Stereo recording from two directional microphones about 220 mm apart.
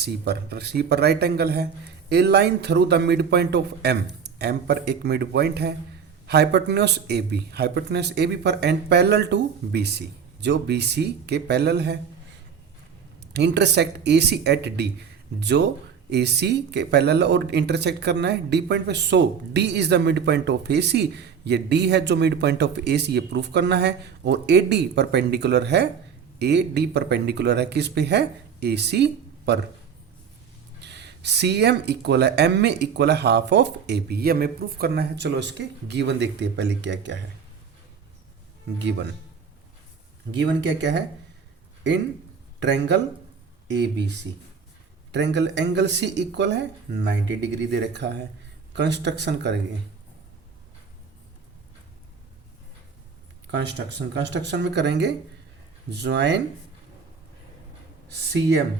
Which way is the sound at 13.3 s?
50° right (ahead or behind).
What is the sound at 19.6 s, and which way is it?
Speech, 50° right (ahead or behind).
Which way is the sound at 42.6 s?
50° right (ahead or behind).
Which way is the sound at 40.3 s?
50° right (ahead or behind).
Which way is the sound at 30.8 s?
50° right (ahead or behind).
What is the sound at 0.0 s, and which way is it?
Speech, 50° right (ahead or behind).